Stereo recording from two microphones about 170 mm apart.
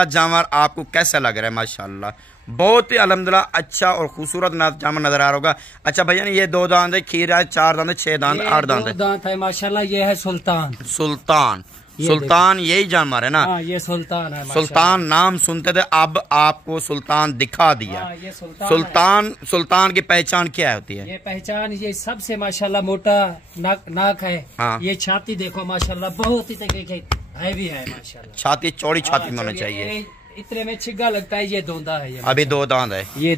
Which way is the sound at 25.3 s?
20° left (ahead or behind).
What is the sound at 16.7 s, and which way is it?
Speech, 10° left (ahead or behind).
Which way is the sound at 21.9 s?
20° left (ahead or behind).